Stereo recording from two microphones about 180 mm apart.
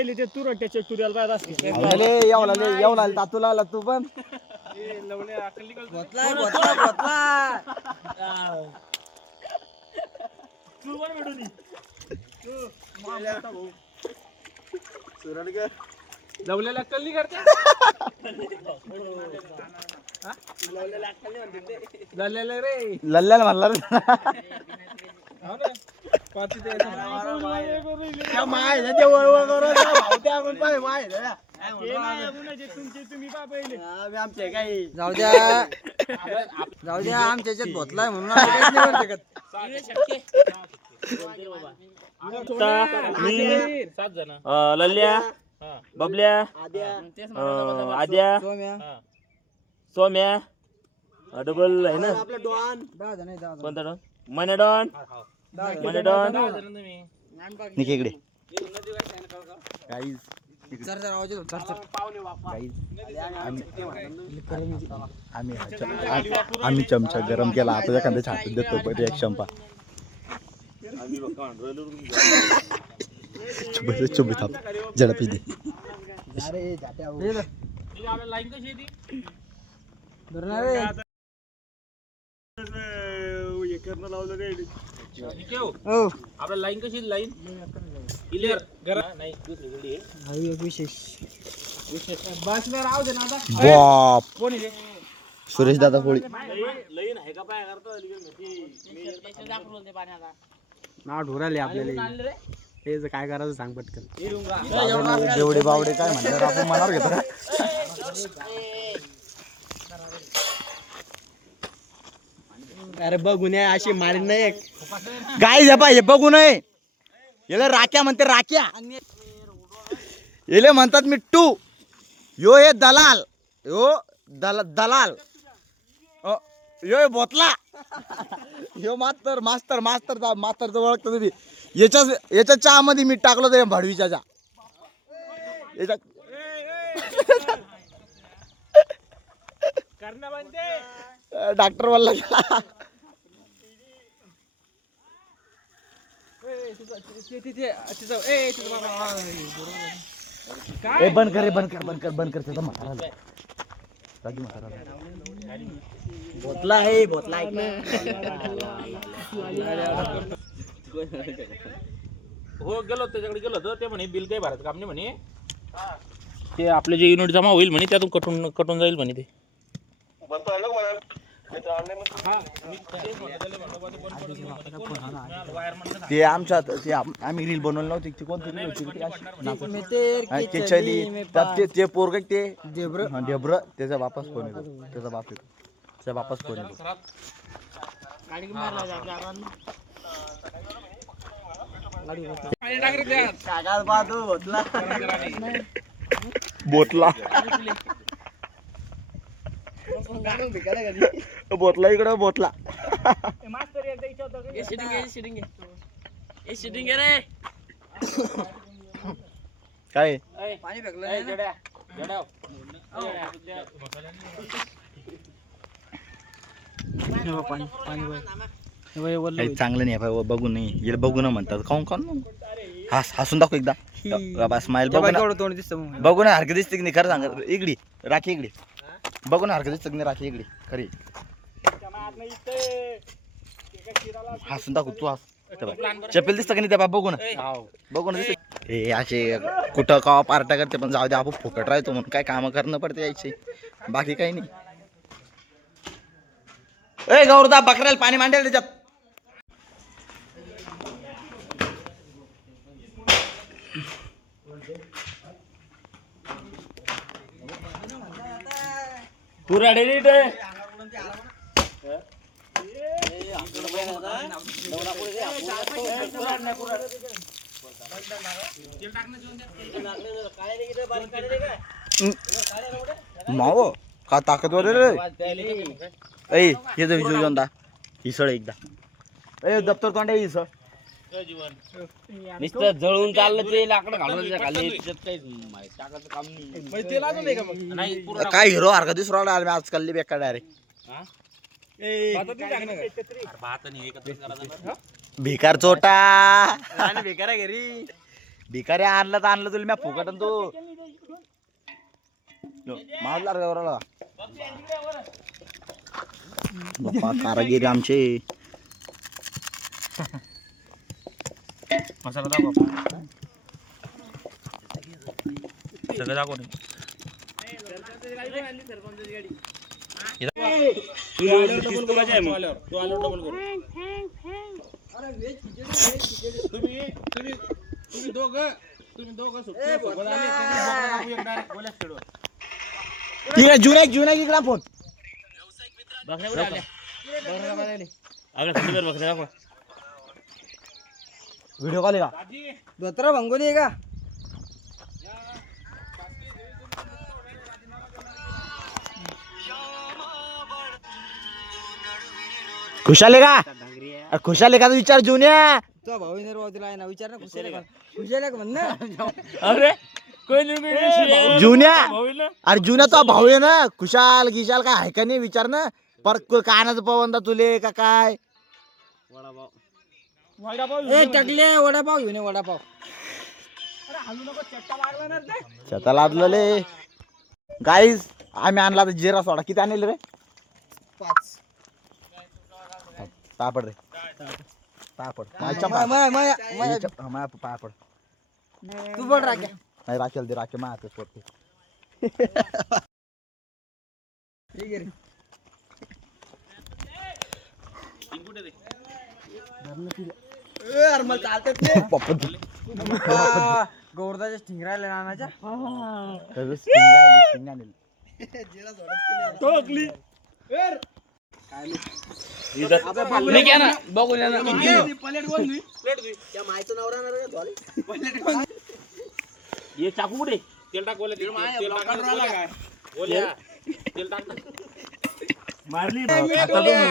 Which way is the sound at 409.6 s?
65° left (ahead or behind).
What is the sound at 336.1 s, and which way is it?
Speech, 55° left (ahead or behind).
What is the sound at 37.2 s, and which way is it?
Speech, 25° left (ahead or behind).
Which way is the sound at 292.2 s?
45° left (ahead or behind).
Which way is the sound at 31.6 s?
70° left (ahead or behind).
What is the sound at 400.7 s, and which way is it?
Speech, 60° left (ahead or behind).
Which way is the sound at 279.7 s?
15° left (ahead or behind).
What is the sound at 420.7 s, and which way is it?
A man's voice, 35° right (ahead or behind).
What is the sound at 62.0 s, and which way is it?
A man's voice, 10° left (ahead or behind).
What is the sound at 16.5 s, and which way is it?
Speech, 20° right (ahead or behind).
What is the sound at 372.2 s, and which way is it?
Speech, 50° right (ahead or behind).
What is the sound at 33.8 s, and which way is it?
Speech, 40° left (ahead or behind).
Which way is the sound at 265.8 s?
20° left (ahead or behind).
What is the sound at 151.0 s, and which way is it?
Speech, 20° left (ahead or behind).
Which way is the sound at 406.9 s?
70° left (ahead or behind).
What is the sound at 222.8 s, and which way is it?
A man's voice, 5° right (ahead or behind).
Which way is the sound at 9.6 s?
35° left (ahead or behind).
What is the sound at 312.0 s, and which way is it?
Speech, 20° left (ahead or behind).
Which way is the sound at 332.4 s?
50° left (ahead or behind).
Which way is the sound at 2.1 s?
15° left (ahead or behind).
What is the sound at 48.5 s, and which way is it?
Speech, 60° left (ahead or behind).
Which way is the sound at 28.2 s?
5° left (ahead or behind).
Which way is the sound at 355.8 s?
40° right (ahead or behind).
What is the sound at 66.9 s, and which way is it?
A man's voice, 10° left (ahead or behind).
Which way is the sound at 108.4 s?
35° right (ahead or behind).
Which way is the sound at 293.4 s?
20° right (ahead or behind).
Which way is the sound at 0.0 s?
55° right (ahead or behind).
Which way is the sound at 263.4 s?
5° left (ahead or behind).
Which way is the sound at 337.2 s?
65° left (ahead or behind).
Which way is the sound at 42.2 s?
30° left (ahead or behind).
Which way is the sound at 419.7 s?
Centre (ahead or behind).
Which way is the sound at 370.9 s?
40° right (ahead or behind).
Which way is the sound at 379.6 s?
25° left (ahead or behind).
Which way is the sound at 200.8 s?
25° right (ahead or behind).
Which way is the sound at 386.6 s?
10° right (ahead or behind).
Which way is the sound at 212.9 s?
40° right (ahead or behind).